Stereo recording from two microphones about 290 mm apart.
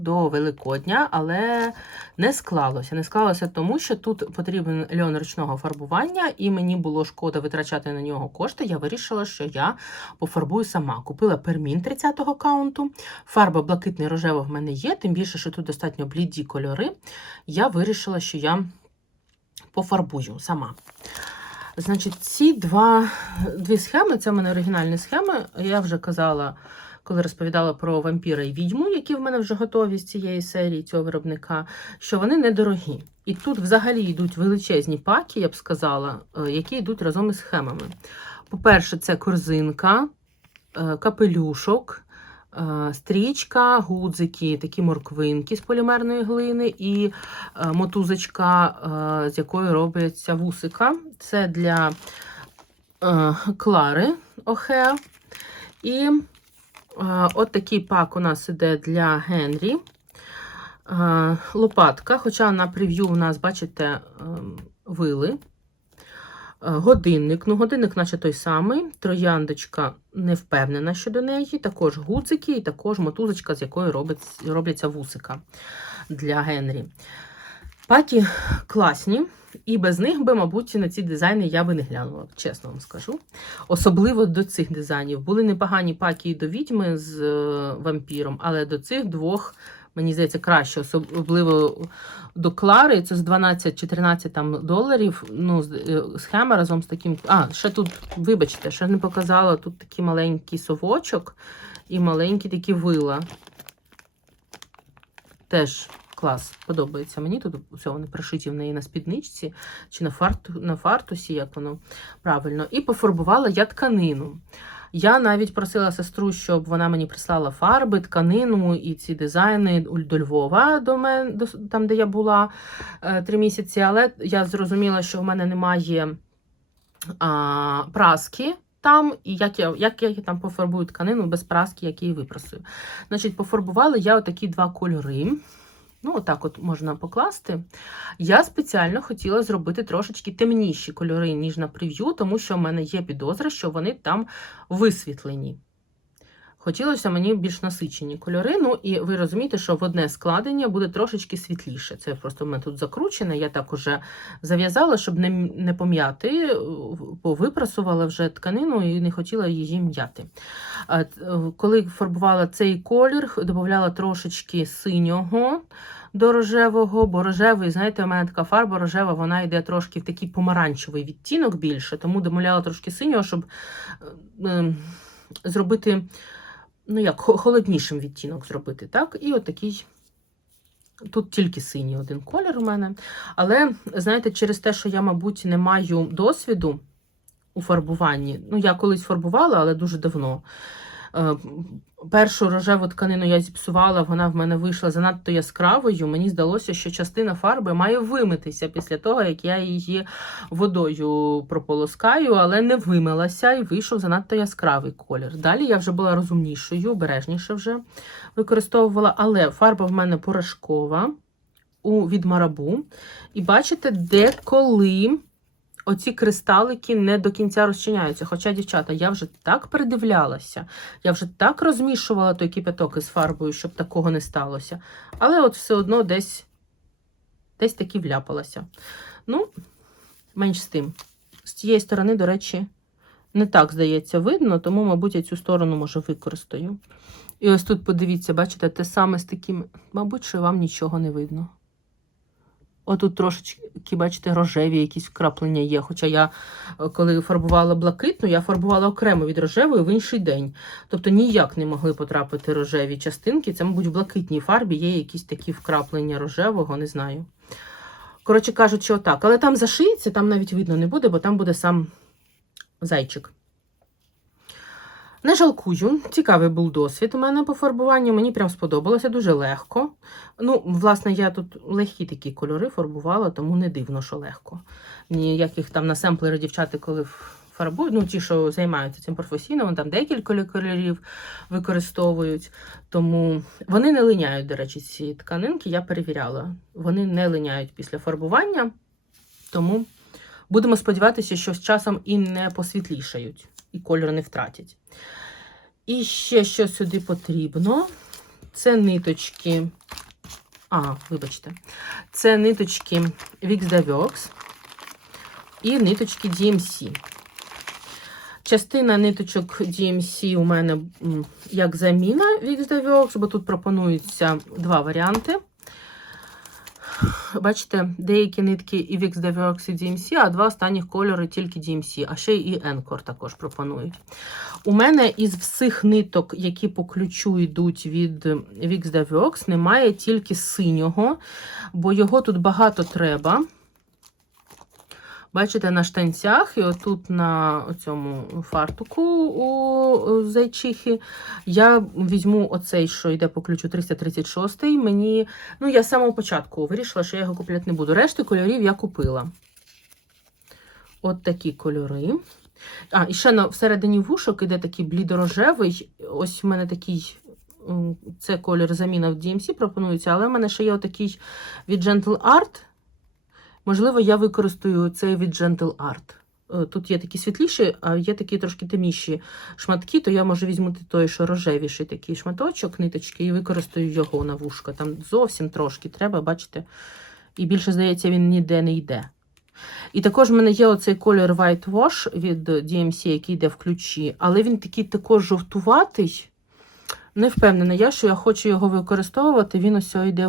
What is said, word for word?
до Великодня, але не склалося. Не склалося тому, що тут потрібен льон ручного фарбування, і мені було шкода витрачати на нього кошти. Я вирішила, що я пофарбую сама. Купила пермін тридцятого каунту. Фарба блакитний рожева в мене є, тим більше, що тут достатньо бліді кольори. Я вирішила, що я пофарбую сама. Значить, ці два, дві схеми, це в мене оригінальні схеми, я вже казала, коли розповідала про вампіра і відьму, які в мене вже готові з цієї серії, цього виробника, що вони недорогі. І тут взагалі йдуть величезні паки, я б сказала, які йдуть разом із схемами. По-перше, це корзинка, капелюшок, стрічка, гудзики, такі морквинки з полімерної глини і мотузочка, з якої робиться вусика. Це для Клари Охеа. І от такий пак у нас іде для Генрі. Лопатка, хоча на прев'ю у нас, бачите, вили. Годинник, ну годинник наче той самий, трояндочка не впевнена щодо неї, також гудзики і також мотузочка, з якої робить, робляться вусика для Генрі. Паки класні, і без них би, мабуть, на ці дизайни я би не глянула, чесно вам скажу. Особливо до цих дизайнів. Були непогані паки і до відьми з вампіром, але до цих двох, мені здається, краще, особливо до Клари, це з дванадцять-чотирнадцять там доларів, ну, схема разом з таким, а, ще тут, вибачте, ще не показала, тут такий маленький совочок і маленькі такі вила. Теж клас, подобається мені, тут все вони пришиті в неї на спідничці, чи на, фарту, на фартусі, як воно правильно, і пофарбувала я тканину. Я навіть просила сестру, щоб вона мені прислала фарби, тканину і ці дизайни до Львова, до мене, до, там, де я була е, три місяці, але я зрозуміла, що в мене немає а, праски там, і як я, як я там пофарбую тканину без праски, як я її випросую. Значить, пофарбувала я отакі два кольори. Ну, отак от можна покласти. Я спеціально хотіла зробити трошечки темніші кольори, ніж на прев'ю, тому що в мене є підозра, що вони там висвітлені. Хотілося мені більш насичені кольори, ну і ви розумієте, що в одне складення буде трошечки світліше. Це просто в мене тут закручене, я так уже зав'язала, щоб не, не пом'яти, повипрасувала вже тканину і не хотіла її м'яти. Коли фарбувала цей колір, додавала трошечки синього до рожевого, бо рожевий, знаєте, у мене така фарба рожева, вона йде трошки в такий помаранчевий відтінок більше, тому додавала трошки синього, щоб е, зробити, ну як, холоднішим відтінок зробити, так? І от такий, тут тільки синій один колір у мене. Але, знаєте, через те, що я, мабуть, не маю досвіду у фарбуванні, ну, я колись фарбувала, але дуже давно. Першу рожеву тканину я зіпсувала, вона в мене вийшла занадто яскравою. Мені здалося, що частина фарби має вимитися після того, як я її водою прополоскаю, але не вимилася і вийшов занадто яскравий колір. Далі я вже була розумнішою, обережніше вже використовувала, але фарба в мене порошкова. у, від Марабу. І бачите, деколи оці кристалики не до кінця розчиняються. Хоча, дівчата, я вже так передивлялася, я вже так розмішувала той кипяток із фарбою, щоб такого не сталося. Але от все одно десь, десь таки вляпалася. Ну, менш з тим. З цієї сторони, до речі, не так, здається, видно, тому, мабуть, я цю сторону, може, використаю. І ось тут, подивіться, бачите, те саме з таким, мабуть, що вам нічого не видно. Отут трошечки, бачите, рожеві якісь вкраплення є. Хоча я, коли фарбувала блакитну, я фарбувала окремо від рожевої в інший день. Тобто ніяк не могли потрапити рожеві частинки. Це, мабуть, в блакитній фарбі є якісь такі вкраплення рожевого, не знаю. Коротше кажучи, отак. Але там зашиється, там навіть видно не буде, бо там буде сам зайчик. Не жалкую. Цікавий був досвід у мене по фарбуванню. Мені прям сподобалося, дуже легко. Ну, власне, я тут легкі такі кольори фарбувала, тому не дивно, що легко. Ніяких там на семплери дівчата, коли фарбують, ну, ті, що займаються цим професійно, вони там декілька кольорів використовують. Тому вони не линяють, до речі, ці тканинки, я перевіряла. Вони не линяють після фарбування, тому будемо сподіватися, що з часом і не посвітлішають, і кольор не втратять. І ще що сюди потрібно, це ниточки, а, вибачте, це ниточки Wix de Works і ниточки ді ем сі. Частина ниточок ді ем сі у мене як заміна Wix de Works, бо тут пропонуються два варіанти. Бачите, деякі нитки і Wix de Works, і ді ем сі, а два останніх кольори тільки ді ем сі, а ще і Encore також пропонують. У мене із всіх ниток, які по ключу йдуть від Wix de Works, немає тільки синього, бо його тут багато треба. Бачите, на штанцях і отут на цьому фартуку у зайчихи я візьму оцей, що йде по ключу триста тридцять шість. Мені, ну, я з самого початку вирішила, що я його купляти не буду. Решти кольорів я купила. От такі кольори. А, і ще на, всередині вушок іде такий блідорожевий. Ось у мене такий, це колір заміна в ді ем сі пропонується, але в мене ще є отакий від Gentle Art. Можливо, я використаю цей від Gentle Art. Тут є такі світліші, а є такі трошки темніші шматки, то я можу візьму той, що рожевіший такий шматочок, ниточки, і використаю його на вушка. Там зовсім трошки треба, бачите? І більше, здається, він ніде не йде. І також в мене є оцей колір White Wash від ді ем сі, який йде в ключі, але він такий також жовтуватий. Не впевнена я, що я хочу його використовувати, він ось йде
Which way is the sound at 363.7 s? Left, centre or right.
Centre.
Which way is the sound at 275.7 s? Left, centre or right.
Centre.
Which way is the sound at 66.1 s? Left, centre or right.
Centre.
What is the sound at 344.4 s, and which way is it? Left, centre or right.
Speech, centre.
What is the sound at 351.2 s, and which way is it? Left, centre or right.
Speech, centre.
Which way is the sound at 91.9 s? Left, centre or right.
Centre.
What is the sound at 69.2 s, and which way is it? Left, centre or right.
Speech, centre.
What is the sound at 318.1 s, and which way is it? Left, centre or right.
Speech, centre.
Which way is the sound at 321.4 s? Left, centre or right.
Centre.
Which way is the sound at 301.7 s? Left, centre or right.
Centre.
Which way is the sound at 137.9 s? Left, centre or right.
Centre.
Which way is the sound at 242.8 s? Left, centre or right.
Centre.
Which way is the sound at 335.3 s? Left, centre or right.
Centre.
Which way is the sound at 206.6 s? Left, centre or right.
Centre.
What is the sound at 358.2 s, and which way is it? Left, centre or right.
Speech, centre.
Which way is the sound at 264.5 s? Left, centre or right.
Centre.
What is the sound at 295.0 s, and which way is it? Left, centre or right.
Gasp, centre.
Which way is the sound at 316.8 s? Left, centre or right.
Centre.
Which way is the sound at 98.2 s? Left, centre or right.
Centre.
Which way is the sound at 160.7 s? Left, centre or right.
Centre.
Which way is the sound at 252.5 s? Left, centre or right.
Centre.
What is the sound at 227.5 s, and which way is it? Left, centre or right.
Speech, centre.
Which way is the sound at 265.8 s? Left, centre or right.
Centre.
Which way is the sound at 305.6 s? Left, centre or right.
Centre.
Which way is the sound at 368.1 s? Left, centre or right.
Centre.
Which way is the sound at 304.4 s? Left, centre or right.
Centre.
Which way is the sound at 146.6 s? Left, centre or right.
Centre.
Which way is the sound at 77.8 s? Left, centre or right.
Centre.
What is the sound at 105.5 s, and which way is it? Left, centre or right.
Speech, centre.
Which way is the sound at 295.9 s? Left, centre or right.
Centre.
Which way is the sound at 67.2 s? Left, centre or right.
Centre.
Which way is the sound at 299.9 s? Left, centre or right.
Centre.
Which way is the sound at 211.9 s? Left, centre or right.
Centre.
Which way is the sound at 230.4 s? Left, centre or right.
Centre.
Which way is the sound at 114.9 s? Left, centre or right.
Centre.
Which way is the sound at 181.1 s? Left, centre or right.
Centre.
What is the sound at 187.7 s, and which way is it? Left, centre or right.
Speech, centre.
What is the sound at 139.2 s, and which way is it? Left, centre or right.
Speech, centre.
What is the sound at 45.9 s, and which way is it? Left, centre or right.
Speech, centre.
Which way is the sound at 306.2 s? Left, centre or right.
Centre.